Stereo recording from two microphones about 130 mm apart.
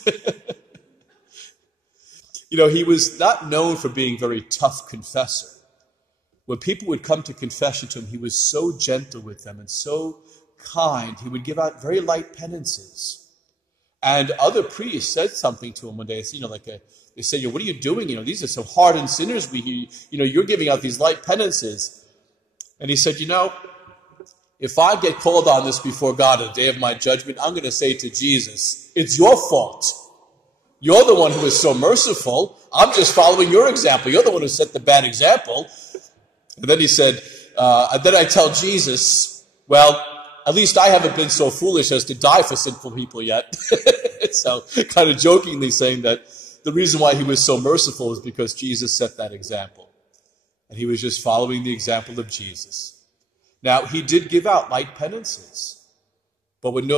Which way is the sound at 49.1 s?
20° left (ahead or behind).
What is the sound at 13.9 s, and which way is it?
A man's voice, 20° left (ahead or behind).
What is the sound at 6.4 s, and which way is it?
A man's voice, 20° left (ahead or behind).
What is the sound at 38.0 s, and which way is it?
A man's voice, 25° left (ahead or behind).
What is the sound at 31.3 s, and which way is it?
A man's voice, 25° left (ahead or behind).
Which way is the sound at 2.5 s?
25° left (ahead or behind).